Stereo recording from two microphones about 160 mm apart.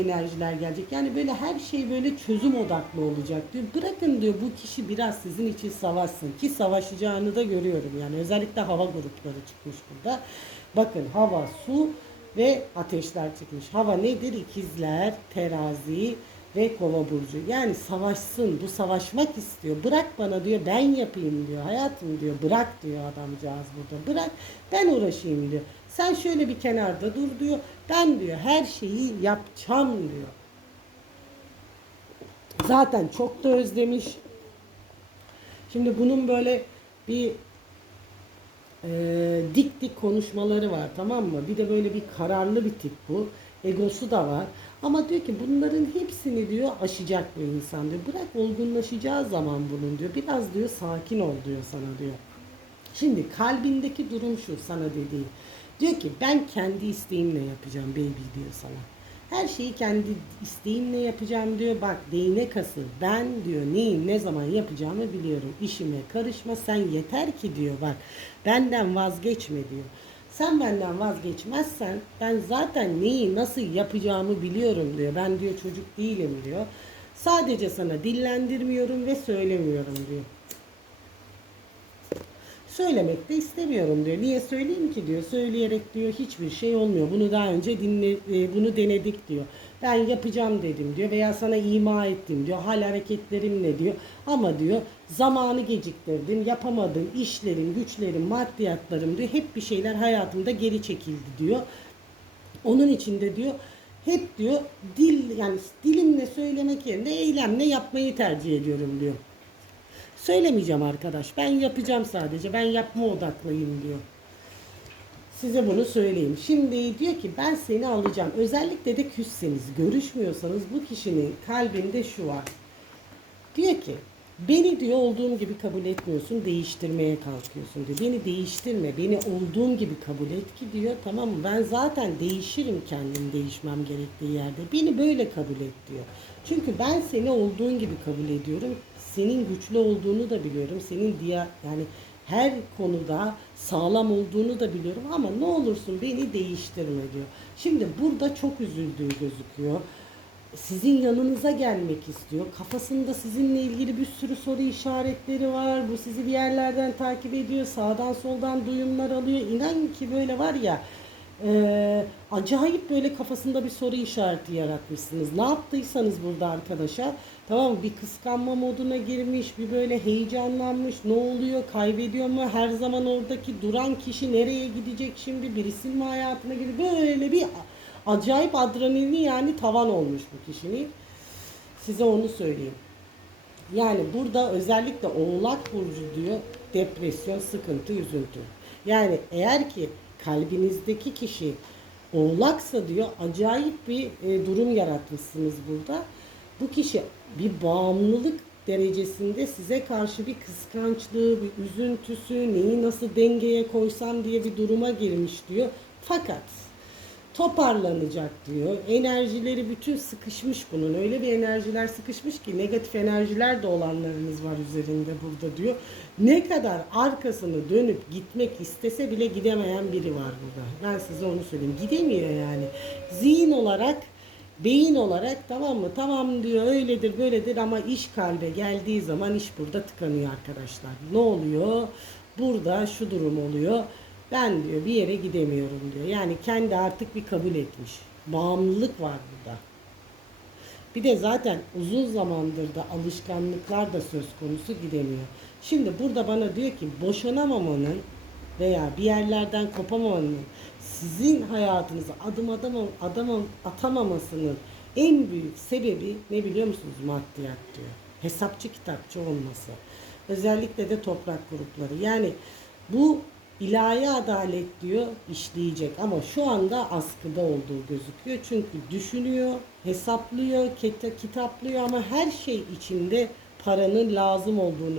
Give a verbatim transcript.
enerjiler gelecek. Yani böyle her şey böyle çözüm odaklı olacak diyor. Bırakın diyor bu kişi biraz sizin için savaşsın. Ki savaşacağını da görüyorum yani. Özellikle hava grupları çıkmış burada. Bakın hava, su ve ateşler çıkmış. Hava nedir? İkizler, terazi ve kova burcu. Yani savaşsın. Bu savaşmak istiyor. Bırak bana diyor. Ben yapayım diyor. Hayatım diyor. Bırak diyor adamcağız burada. Bırak. Ben uğraşayım diyor. Sen şöyle bir kenarda dur diyor. Ben diyor her şeyi yapacağım diyor. Zaten çok da özlemiş. Şimdi bunun böyle bir e, dik dik konuşmaları var, tamam mı? Bir de böyle bir kararlı bir tip bu. Egosu da var. Ama diyor ki bunların hepsini diyor aşacak bu insan diyor. Bırak olgunlaşacağı zaman bunun diyor. Biraz diyor sakin ol diyor sana diyor. Şimdi kalbindeki durum şu sana dediği. Diyor ki ben kendi isteğimle yapacağım baby diyor sana. Her şeyi kendi isteğimle yapacağım diyor. Bak değnek ası ben diyor neyi ne zaman yapacağımı biliyorum. İşime karışma sen yeter ki diyor bak benden vazgeçme diyor. Sen benden vazgeçmezsen ben zaten neyi nasıl yapacağımı biliyorum diyor. Ben diyor çocuk değilim diyor. Sadece sana dillendirmiyorum ve söylemiyorum diyor. Söylemek de istemiyorum diyor. Niye söyleyeyim ki diyor. Söyleyerek diyor hiçbir şey olmuyor. Bunu daha önce dinle, bunu denedik diyor. Ben yapacağım dedim diyor veya sana ima ettim diyor. Hal hareketlerimle diyor. Ama diyor zamanı geciktirdim, yapamadım, işlerim, güçlerim, maddiyatlarım diyor. Hep bir şeyler hayatımda geri çekildi diyor. Onun için de diyor hep diyor dil yani dilimle söylemek yerine eylemle yapmayı tercih ediyorum diyor. Söylemeyeceğim arkadaş. Ben yapacağım sadece. Ben yapma odaklıyım diyor. Size bunu söyleyeyim. Şimdi diyor ki ben seni alacağım. Özellikle de küsseniz, görüşmüyorsanız bu kişinin kalbinde şu var. Diyor ki beni diyor olduğum gibi kabul etmiyorsun. Değiştirmeye kalkıyorsun diyor. Beni değiştirme. Beni olduğum gibi kabul et ki diyor. Tamam mı? Ben zaten değişirim kendim değişmem gerektiği yerde. Beni böyle kabul et diyor. Çünkü ben seni olduğun gibi kabul ediyorum. Senin güçlü olduğunu da biliyorum. Senin diğer yani her konuda sağlam olduğunu da biliyorum ama ne olursun beni değiştirme diyor. Şimdi burada çok üzüldüğü gözüküyor. Sizin yanınıza gelmek istiyor. Kafasında sizinle ilgili bir sürü soru işaretleri var. Bu sizi bir yerlerden takip ediyor. Sağdan soldan duyumlar alıyor. İnan ki böyle var ya e, acayip böyle kafasında bir soru işareti yaratmışsınız. Ne yaptıysanız burada arkadaşa tamam mı? Bir kıskanma moduna girmiş. Bir böyle heyecanlanmış. Ne oluyor? Kaybediyor mu? Her zaman oradaki duran kişi nereye gidecek şimdi? Birisi mi hayatına girdi? Böyle bir acayip adrenalin yani tavan olmuş bu kişinin. Size onu söyleyeyim. Yani burada özellikle Oğlak Burcu diyor depresyon, sıkıntı, üzüntü. Yani eğer ki kalbinizdeki kişi Oğlaksa diyor acayip bir e, durum yaratmışsınız burada. Bu kişi bir bağımlılık derecesinde size karşı bir kıskançlığı, bir üzüntüsü, neyi nasıl dengeye koysam diye bir duruma girmiş diyor. Fakat toparlanacak diyor. Enerjileri bütün sıkışmış bunun. Öyle bir enerjiler sıkışmış ki negatif enerjiler de olanlarınız var üzerinde burada diyor. Ne kadar arkasını dönüp gitmek istese bile gidemeyen biri var burada. Ben size onu söyleyeyim. Gidemiyor yani. Zihin olarak, beyin olarak tamam mı? Tamam diyor öyledir böyledir ama iş kalbe geldiği zaman iş burada tıkanıyor arkadaşlar. Ne oluyor? Burada şu durum oluyor. Ben diyor bir yere gidemiyorum diyor. Yani kendi artık bir kabul etmiş. Bağımlılık var burada. Bir de zaten uzun zamandır da alışkanlıklar da söz konusu gidemiyor. Şimdi burada bana diyor ki boşanamamanın veya bir yerlerden kopamamanın sizin hayatınıza adım adım, adım atamamasının en büyük sebebi ne biliyor musunuz? Maddiyat diyor. Hesapçı kitapçı olması. Özellikle de toprak grupları. Yani bu İlahi adalet diyor işleyecek ama şu anda askıda olduğu gözüküyor. Çünkü düşünüyor, hesaplıyor, kitaplıyor ama her şey içinde paranın lazım olduğunu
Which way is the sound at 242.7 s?
40° right (ahead or behind).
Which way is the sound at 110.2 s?
40° right (ahead or behind).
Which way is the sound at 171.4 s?
30° right (ahead or behind).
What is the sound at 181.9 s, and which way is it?
Speech, 35° right (ahead or behind).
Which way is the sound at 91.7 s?
30° right (ahead or behind).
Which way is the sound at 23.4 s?
35° right (ahead or behind).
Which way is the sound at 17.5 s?
40° right (ahead or behind).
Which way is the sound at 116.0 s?
35° right (ahead or behind).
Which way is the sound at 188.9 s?
40° right (ahead or behind).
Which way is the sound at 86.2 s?
30° right (ahead or behind).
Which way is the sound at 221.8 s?
40° right (ahead or behind).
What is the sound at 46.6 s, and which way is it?
Speech, 30° right (ahead or behind).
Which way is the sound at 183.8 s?
35° right (ahead or behind).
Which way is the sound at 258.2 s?
45° right (ahead or behind).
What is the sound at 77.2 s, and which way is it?
Speech, 45° right (ahead or behind).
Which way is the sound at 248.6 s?
40° right (ahead or behind).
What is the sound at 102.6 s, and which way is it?
A woman's voice, 35° right (ahead or behind).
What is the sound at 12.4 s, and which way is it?
Speech, 35° right (ahead or behind).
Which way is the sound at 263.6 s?
40° right (ahead or behind).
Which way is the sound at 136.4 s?
30° right (ahead or behind).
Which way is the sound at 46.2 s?
25° right (ahead or behind).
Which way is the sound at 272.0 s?
40° right (ahead or behind).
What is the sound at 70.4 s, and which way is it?
A woman's voice, 35° right (ahead or behind).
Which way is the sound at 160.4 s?
35° right (ahead or behind).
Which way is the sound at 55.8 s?
35° right (ahead or behind).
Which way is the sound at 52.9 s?
30° right (ahead or behind).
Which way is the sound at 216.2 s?
40° right (ahead or behind).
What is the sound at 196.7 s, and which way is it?
A woman's voice, 30° right (ahead or behind).